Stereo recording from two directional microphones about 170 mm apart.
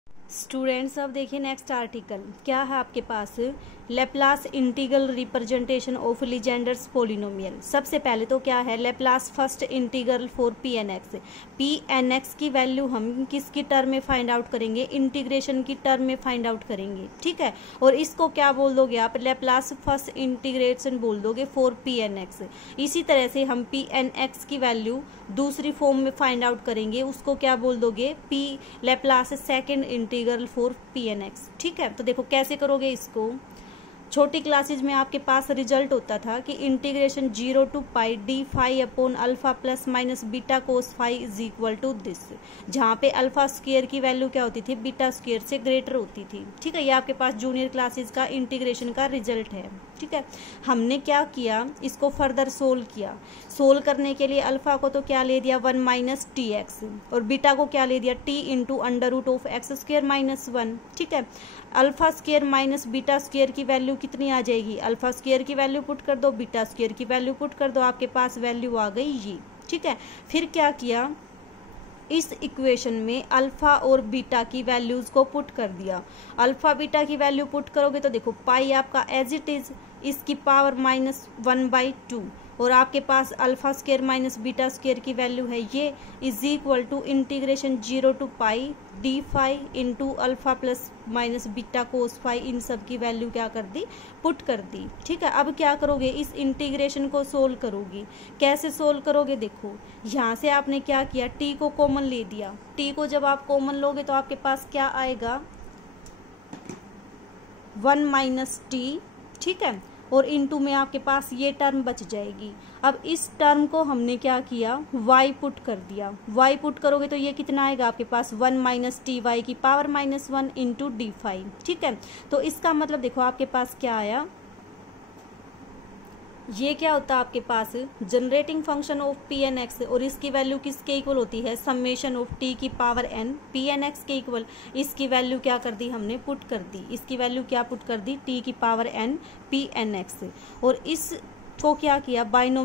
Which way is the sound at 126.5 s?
30° left (ahead or behind).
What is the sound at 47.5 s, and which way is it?
A woman's voice, 35° left (ahead or behind).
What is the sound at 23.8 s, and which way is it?
A woman's voice, 35° left (ahead or behind).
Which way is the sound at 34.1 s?
35° left (ahead or behind).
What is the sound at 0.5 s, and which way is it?
A woman's voice, 35° left (ahead or behind).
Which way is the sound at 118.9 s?
30° left (ahead or behind).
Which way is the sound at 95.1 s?
40° left (ahead or behind).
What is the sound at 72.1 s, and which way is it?
A woman's voice, 40° left (ahead or behind).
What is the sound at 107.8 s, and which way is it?
A woman's voice, 25° left (ahead or behind).